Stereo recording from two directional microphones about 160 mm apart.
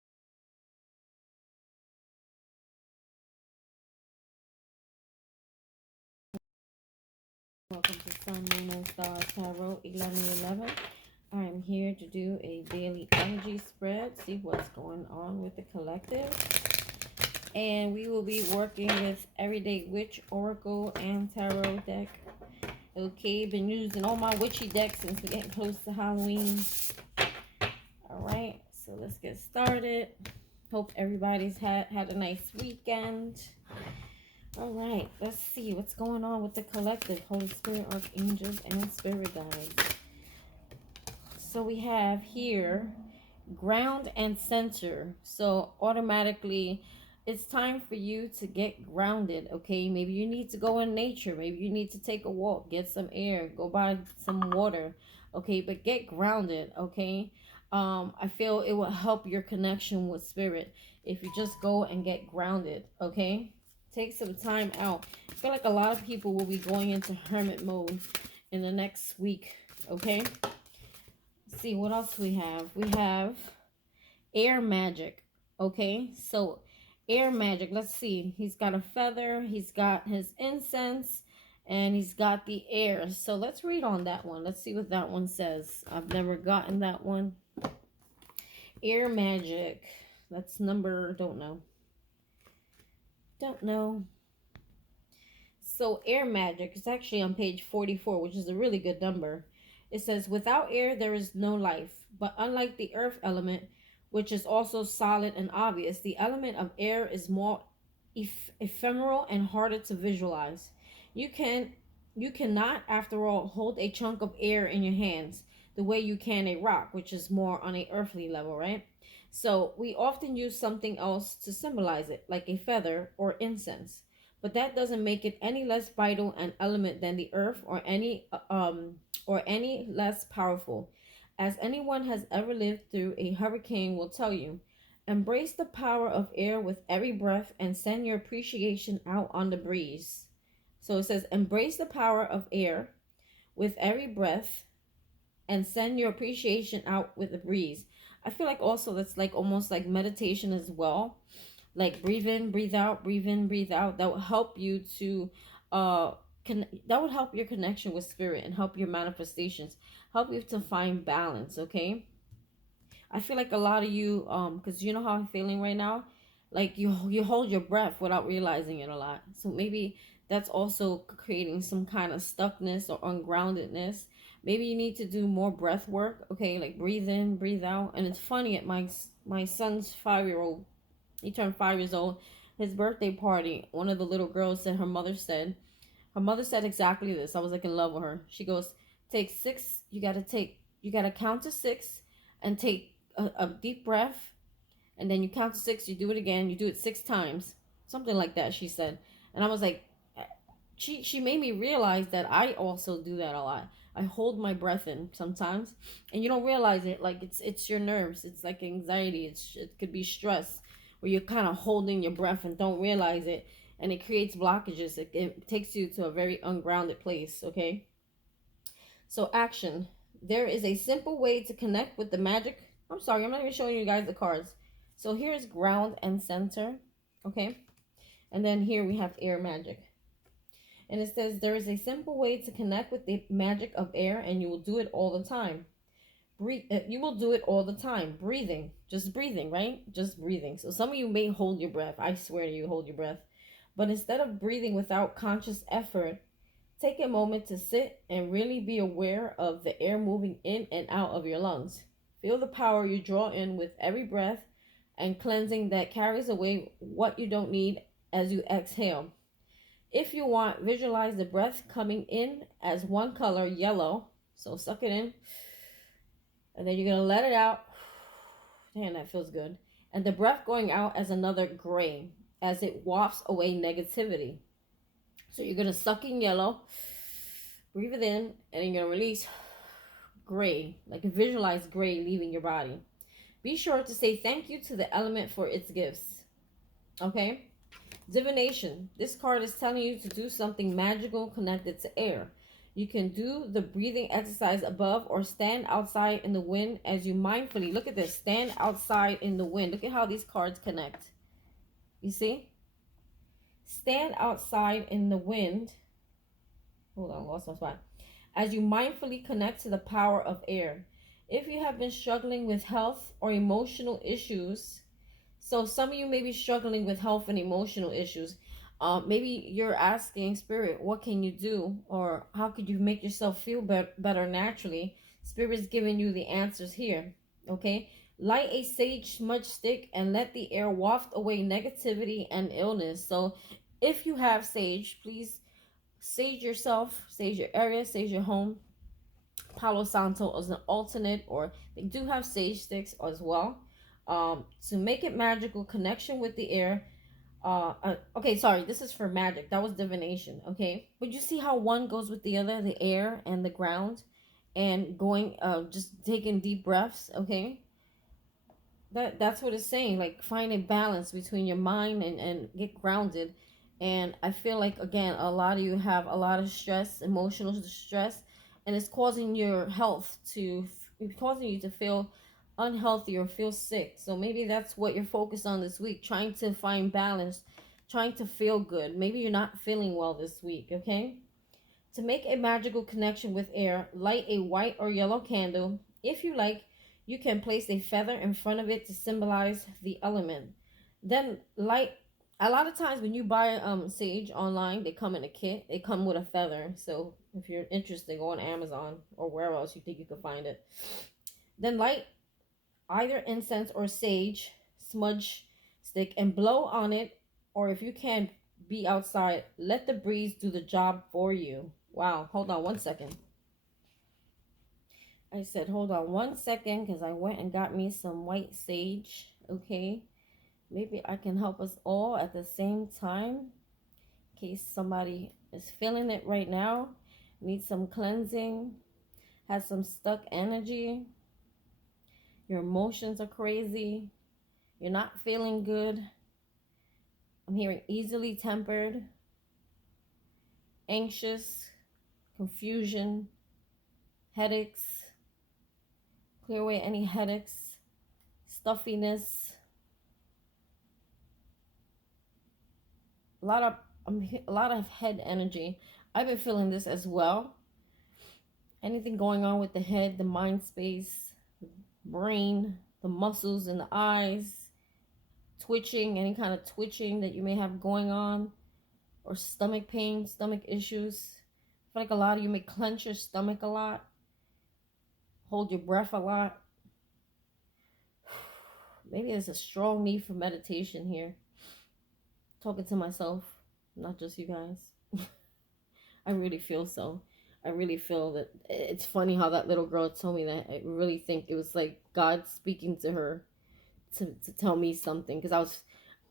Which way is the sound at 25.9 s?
35° right (ahead or behind).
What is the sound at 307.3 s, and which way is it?
Speech, 30° right (ahead or behind).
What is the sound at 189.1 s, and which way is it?
A woman's voice, 30° right (ahead or behind).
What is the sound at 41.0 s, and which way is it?
Speech, 30° right (ahead or behind).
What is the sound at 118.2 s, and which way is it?
Speech, 35° right (ahead or behind).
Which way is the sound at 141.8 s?
35° right (ahead or behind).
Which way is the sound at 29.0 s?
45° right (ahead or behind).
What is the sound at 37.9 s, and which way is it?
Speech, 15° right (ahead or behind).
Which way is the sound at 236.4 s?
25° right (ahead or behind).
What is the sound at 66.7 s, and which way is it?
Speech, 35° right (ahead or behind).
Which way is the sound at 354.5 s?
25° right (ahead or behind).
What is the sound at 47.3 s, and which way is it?
Speech, 35° right (ahead or behind).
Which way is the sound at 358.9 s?
30° right (ahead or behind).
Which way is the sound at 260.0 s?
30° right (ahead or behind).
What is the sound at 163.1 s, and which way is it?
Speech, 35° right (ahead or behind).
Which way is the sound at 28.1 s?
35° right (ahead or behind).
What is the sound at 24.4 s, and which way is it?
Speech, 35° right (ahead or behind).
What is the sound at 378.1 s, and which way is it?
Speech, 25° right (ahead or behind).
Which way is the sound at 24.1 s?
10° right (ahead or behind).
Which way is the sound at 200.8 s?
30° right (ahead or behind).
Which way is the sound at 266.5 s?
30° right (ahead or behind).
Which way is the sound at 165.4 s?
30° right (ahead or behind).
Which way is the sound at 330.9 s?
25° right (ahead or behind).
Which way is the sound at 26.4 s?
15° right (ahead or behind).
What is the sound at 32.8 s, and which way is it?
Speech, 35° right (ahead or behind).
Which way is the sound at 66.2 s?
15° right (ahead or behind).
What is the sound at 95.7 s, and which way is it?
Speech, 35° right (ahead or behind).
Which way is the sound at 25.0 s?
10° right (ahead or behind).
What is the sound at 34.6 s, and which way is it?
Speech, 35° right (ahead or behind).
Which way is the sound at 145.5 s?
30° right (ahead or behind).